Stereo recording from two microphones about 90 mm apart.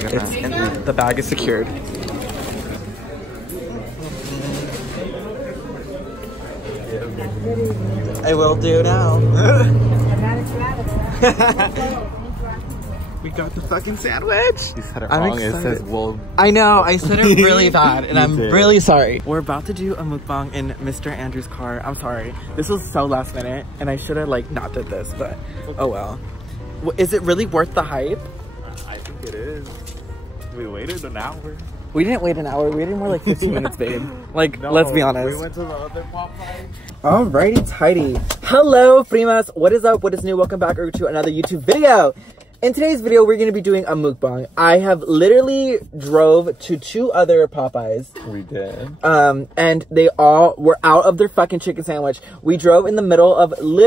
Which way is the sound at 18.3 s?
65° left (ahead or behind).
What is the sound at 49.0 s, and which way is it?
Speech, 15° right (ahead or behind).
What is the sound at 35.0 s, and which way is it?
Speech, 35° right (ahead or behind).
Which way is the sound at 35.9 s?
60° left (ahead or behind).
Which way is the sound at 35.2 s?
40° left (ahead or behind).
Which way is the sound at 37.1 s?
25° right (ahead or behind).